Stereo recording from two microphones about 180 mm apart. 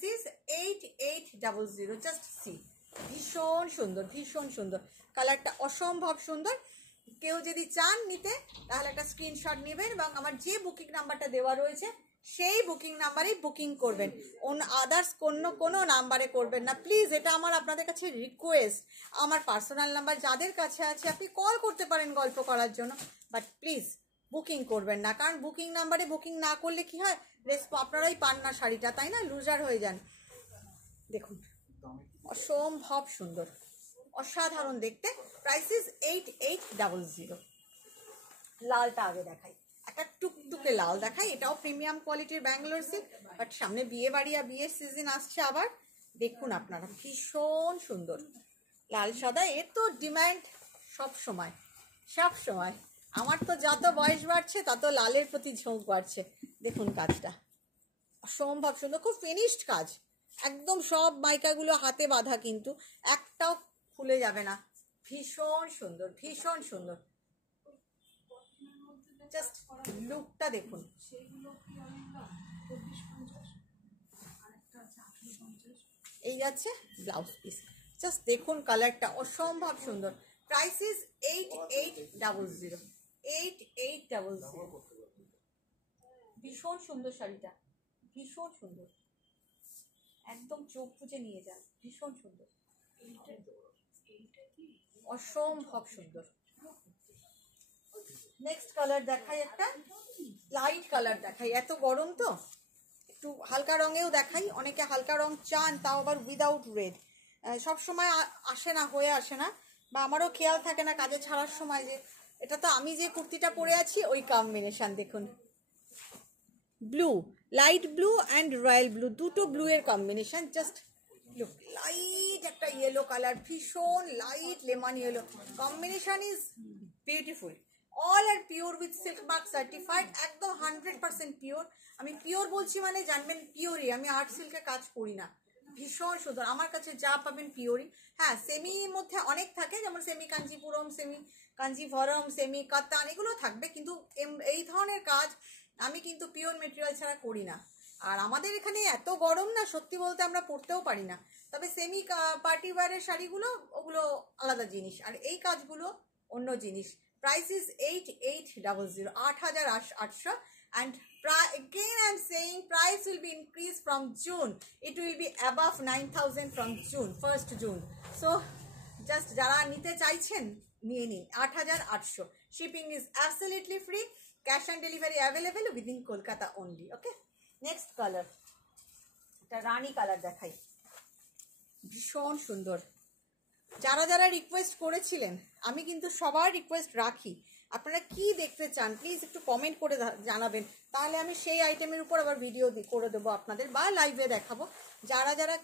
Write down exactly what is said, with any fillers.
Six eight eight double zero. Just see, ভীষণ সুন্দর, ভীষণ সুন্দর কালারটা, অসম্ভব সুন্দর। কেউ যদি চান নিতে তাহলে একটা স্ক্রিনশট নেবেন এবং আমার যে বুকিং নাম্বারটা দেওয়া রয়েছে সেই বুকিং নাম্বারেই বুকিং করবেন, অন্য আদার্স কোনো কোনো নাম্বারে করবেন না প্লিজ। এটা আমার আপনাদের কাছে রিকোয়েস্ট। আমার পার্সোনাল নাম্বার যাদের কাছে আছে আপনি কল করতে পারেন গল্প করার জন্য, বাট প্লিজ বুকিং করবেন না, কারণ বুকিং নাম্বারে বুকিং না করলে কি হয়, রেসপ আপনারাই পান না শাড়িটা, তাই না, লুজার হয়ে যান। দেখুন অসম্ভব সুন্দর, অসাধারণ দেখতে। প্রাইসিস এইট এইট ডাবল জিরো। লালটা আগে দেখাই, একটা টুকটুকে লাল দেখাই, এটাও প্রিমিয়াম কোয়ালিটির ব্যাঙ্গালোর সিল্ক, বাট সামনে বিয়ে বাড়ি আর বিয়ের সিজন আসছে আবার। দেখুন আপনারা ভীষণ সুন্দর লাল সাদা, এর তো ডিমান্ড সব সময় সব সময়। আমার তো যত বয়স বাড়ছে তত লালের প্রতি ঝোঁক বাড়ছে। দেখুন কাজটা অসম্ভব সুন্দর, খুব ফিনিশড কাজ একদম। সব মাইকাগুলো হাতে বাঁধা, কিন্তু একটাও খুলে যাবে না। ভীষণ সুন্দর, ভীষণ সুন্দর। জাস্ট লুকটা দেখুন, এই যাচ্ছে ব্লাউজ পিস। জাস্ট দেখুন কালারটা অসম্ভব সুন্দর। Price is eight eight double zero, eight eight double zero. ভীষণ সুন্দর শাড়িটা, ভীষণ সুন্দর, একদম চোখ বুজে নিয়ে যান, ভীষণ সুন্দর, অসম্ভব সুন্দর। নেক্সট কালার দেখাই, একটা লাইট কালার দেখাই, এত গরম তো একটু হালকা রঙেও দেখাই। অনেকে হালকা রং চান, তাও আবার উইদাউট রেড। সবসময় আসে না, হয়ে আসে না, বা আমারও খেয়াল থাকে না কাজে ছাড়ার সময় যে এটা তো আমি যে কুর্তিটা পরে আছি ওই কম্বিনেশন। দেখুন blue, light blue and royal blue, দুটো ব্লু এর কম্বিনেশন। জাস্ট লুক, লাইট একটা ইয়েলো কালার, ভীষণ light lemon yellow, combination is beautiful. All R pure with silk mark certified, একদম হান্ড্রেড পার্সেন্ট পিওর। আমি পিওর বলছি মানে জানবেন পিওরই, আমি আর্ট সিল্কে কাজ করি না। ভীষণ সুন্দর, আমার কাছে যা পাবেন পিওরই। হ্যাঁ, সেমির মধ্যে অনেক থাকে, যেমন semi Kanchipuram, semi Kanjivaram, semi কাতান, এগুলো থাকবে, কিন্তু এই ধরনের কাজ আমি কিন্তু পিওর মেটেরিয়াল ছাড়া করি না। আর আমাদের এখানে এত গরম না, সত্যি বলতে আমরা পরতেও পারি না। তবে সেমি পার্টি ওয়্যারের শাড়িগুলো ওগুলো আলাদা জিনিস, আর এই কাজগুলো অন্য জিনিস। Price is eight eight double zero, আট হাজার আটশো। And again I am saying price will be increased from June. It will be above nine thousand from June, first June. So just jara nite chaichen niye nin, eight thousand eight hundred. Shipping is absolutely free. Cash on delivery available within Kolkata only. Okay. Next color. Eta rani color dekhai. Bishon sundor. যারা যারা request করেছিলেন, আমি কিন্তু সবার request রাখি। আপনারা কি দেখতে চান প্লিজ একটু কমেন্ট করে জানাবেন, তাহলে আমি সেই আইটেমের উপর আবার ভিডিও করে দেবো আপনাদের, বা লাইভে দেখাবো। যারা যারা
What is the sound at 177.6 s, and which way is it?
A woman's voice, 15° right (ahead or behind).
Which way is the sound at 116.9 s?
35° right (ahead or behind).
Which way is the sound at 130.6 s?
15° right (ahead or behind).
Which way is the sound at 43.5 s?
20° right (ahead or behind).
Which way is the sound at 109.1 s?
20° right (ahead or behind).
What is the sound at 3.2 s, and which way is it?
A woman's voice, 20° right (ahead or behind).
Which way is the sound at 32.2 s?
25° right (ahead or behind).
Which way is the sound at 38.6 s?
15° right (ahead or behind).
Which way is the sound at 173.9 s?
15° right (ahead or behind).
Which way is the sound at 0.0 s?
15° right (ahead or behind).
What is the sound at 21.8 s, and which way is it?
A woman's voice, 20° right (ahead or behind).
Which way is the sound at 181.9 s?
20° right (ahead or behind).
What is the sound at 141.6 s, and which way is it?
A woman's voice, 15° right (ahead or behind).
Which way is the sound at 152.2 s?
20° right (ahead or behind).